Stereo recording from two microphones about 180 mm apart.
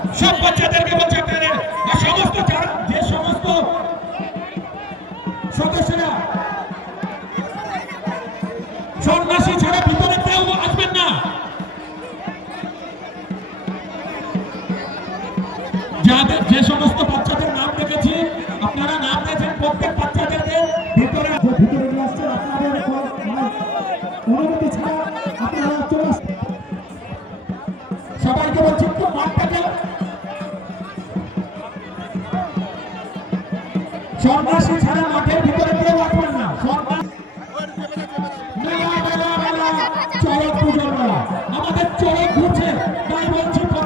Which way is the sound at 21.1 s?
45° left (ahead or behind).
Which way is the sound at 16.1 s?
35° right (ahead or behind).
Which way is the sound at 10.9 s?
Centre (ahead or behind).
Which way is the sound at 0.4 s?
45° right (ahead or behind).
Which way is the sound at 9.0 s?
40° left (ahead or behind).